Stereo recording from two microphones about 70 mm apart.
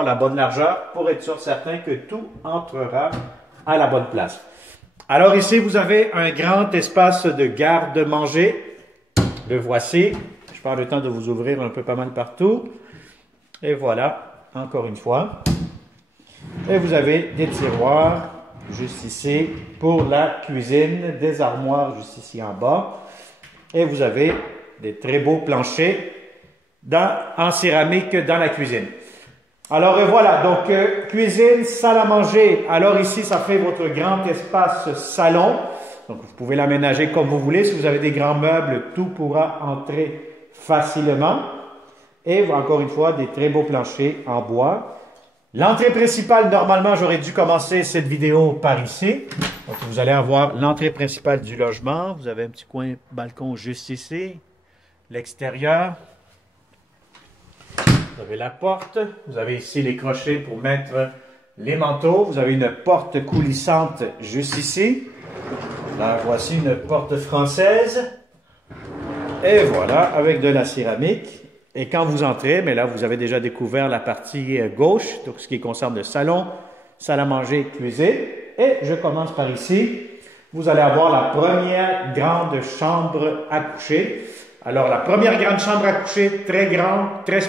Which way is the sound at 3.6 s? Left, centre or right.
Right.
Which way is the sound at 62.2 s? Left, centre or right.
Right.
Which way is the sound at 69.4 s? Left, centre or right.
Right.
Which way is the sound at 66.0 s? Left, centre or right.
Right.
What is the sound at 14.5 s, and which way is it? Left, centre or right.
A man's voice, right.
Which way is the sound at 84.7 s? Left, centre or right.
Right.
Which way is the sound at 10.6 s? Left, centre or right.
Right.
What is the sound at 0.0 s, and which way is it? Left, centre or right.
A man's voice, right.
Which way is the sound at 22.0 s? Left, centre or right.
Right.